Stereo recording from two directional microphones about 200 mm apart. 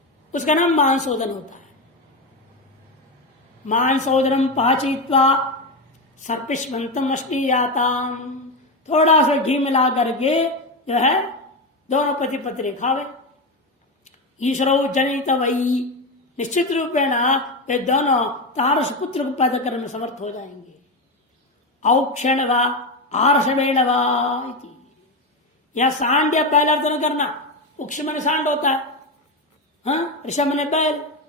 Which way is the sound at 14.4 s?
35° left (ahead or behind).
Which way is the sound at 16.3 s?
35° left (ahead or behind).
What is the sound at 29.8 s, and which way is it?
A woman's voice, 35° left (ahead or behind).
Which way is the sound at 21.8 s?
35° left (ahead or behind).